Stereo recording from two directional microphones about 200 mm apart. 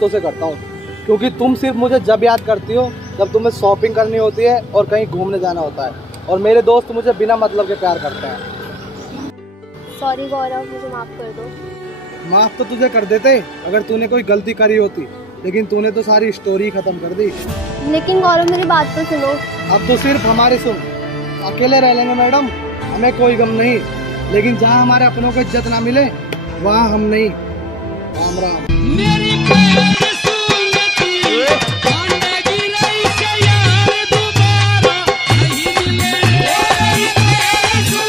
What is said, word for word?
तो से करता हूँ, क्योंकि तुम सिर्फ मुझे जब याद करती हो जब तुम्हें शॉपिंग करनी होती है और कहीं घूमने जाना होता है, और मेरे दोस्त मुझे बिना मतलब के प्यार करते हैं। सॉरी गौरव, मुझे माफ़ कर दो। माफ़ तो तुझे कर देते अगर तूने कोई गलती करी होती, लेकिन तूने तो सारी स्टोरी खत्म कर दी। लेकिन गौरव मेरी बात तो सुनो। अब तो सिर्फ हमारी सुन। अकेले रह लेंगे मैडम, हमें कोई गम नहीं, लेकिन जहाँ हमारे अपनों को इज्जत ना मिले वहाँ हम नहीं। राम राम।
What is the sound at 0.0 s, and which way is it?
Speech, centre (ahead or behind).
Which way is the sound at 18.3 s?
15° left (ahead or behind).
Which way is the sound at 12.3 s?
55° left (ahead or behind).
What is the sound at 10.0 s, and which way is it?
A woman's voice, 10° left (ahead or behind).